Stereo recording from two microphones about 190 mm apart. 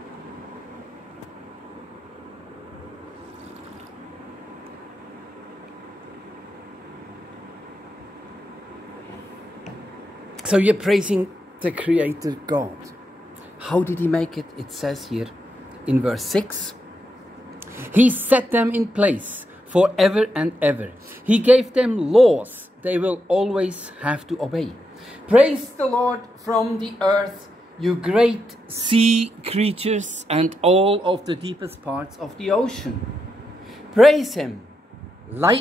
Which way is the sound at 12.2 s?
20° right (ahead or behind).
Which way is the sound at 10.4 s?
5° right (ahead or behind).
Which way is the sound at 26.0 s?
20° right (ahead or behind).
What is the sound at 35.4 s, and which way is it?
A woman's voice, 15° right (ahead or behind).